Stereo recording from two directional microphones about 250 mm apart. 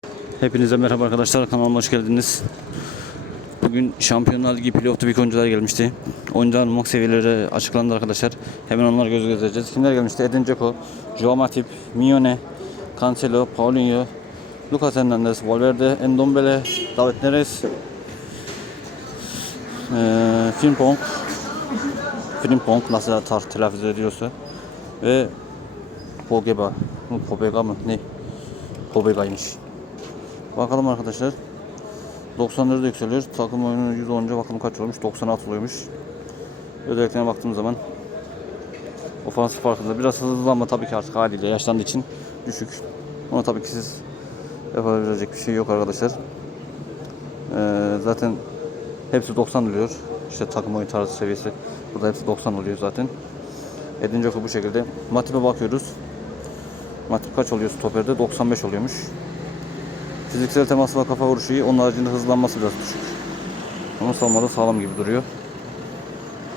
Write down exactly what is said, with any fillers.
Hepinize merhaba arkadaşlar, kanalıma hoş geldiniz. Bugün Şampiyonlar Ligi Playoff Big oyuncular gelmişti. Oyuncuların max seviyeleri açıklandı arkadaşlar. Hemen onları göz gezdireceğiz. Kimler gelmişti? Edin Dzeko, Joao Matip, Mignone, Cancelo, Paulinho, Lucas Hernandez, Valverde, Ndombele, David Neres, ee, Frimpong, Frimpong nasıl tar telaffuz ediyorsa ve Pogba, Pobega mı ne? Pobega'ymış. Bakalım arkadaşlar. doksan dörde yükseliyor. Takım oyunu yüz olunca bakalım kaç olmuş? doksan altı oluyormuş. Özelliklerine baktığım zaman ofansif farkında biraz hızlanma tabii ki artık haliyle yaşlandığı için düşük. Ona tabii ki siz yapabilecek bir şey yok arkadaşlar. Ee, zaten hepsi doksan oluyor. İşte takım oyun tarzı seviyesi. Burada hepsi doksan oluyor zaten. Edin Dzeko bu şekilde. Matip'e bakıyoruz. Matip kaç oluyor stoperde? doksan beş oluyormuş. Fiziksel teması ve kafa vuruşu iyi. Onun haricinde hızlanması biraz düşük. Ama savunmada sağlam gibi duruyor.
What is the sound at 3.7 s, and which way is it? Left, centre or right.
A man's voice, left.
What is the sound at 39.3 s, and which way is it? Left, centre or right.
Speech, centre.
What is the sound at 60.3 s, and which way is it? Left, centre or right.
Speech, centre.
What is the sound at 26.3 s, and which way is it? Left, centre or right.
Speech, centre.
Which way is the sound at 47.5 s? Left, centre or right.
Centre.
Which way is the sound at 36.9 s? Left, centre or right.
Centre.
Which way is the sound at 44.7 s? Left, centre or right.
Centre.